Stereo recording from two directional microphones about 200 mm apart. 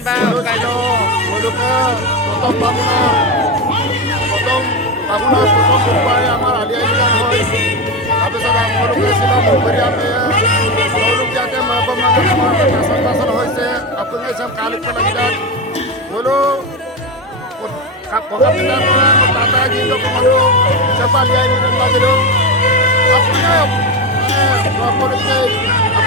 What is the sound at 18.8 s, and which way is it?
Music, 35° left (ahead or behind).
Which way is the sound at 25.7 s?
35° left (ahead or behind).